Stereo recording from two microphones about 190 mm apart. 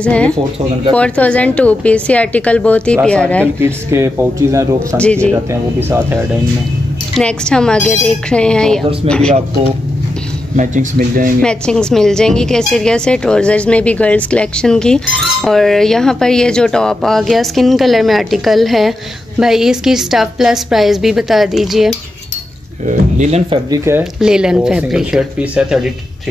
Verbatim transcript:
है four thousand to piece. ये article बहुत ही प्यारा है। किड्स के पाउचेज हैं, रोप जी जी जाते हैं, वो भी साथ है डाइन में। नेक्स्ट हम आगे देख रहे हैं, ट्राउजर्स में भी आपको मैचिंग्स मिल जाएंगे मैचिंग्स मिल जाएंगी केसरिया से। ट्राउजर्स में भी गर्ल्स कलेक्शन की। और यहाँ पर ये जो टॉप आ गया स्किन कलर में आर्टिकल है भाई, इसकी स्टफ प्लस प्राइस भी बता दीजिए। लिलन फैब्रिक है, लिलन फैब्रिक शर्ट पीस है थर्टी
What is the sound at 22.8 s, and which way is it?
Speech, 40° right (ahead or behind).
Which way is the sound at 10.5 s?
40° right (ahead or behind).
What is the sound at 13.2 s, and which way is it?
Speech, 5° left (ahead or behind).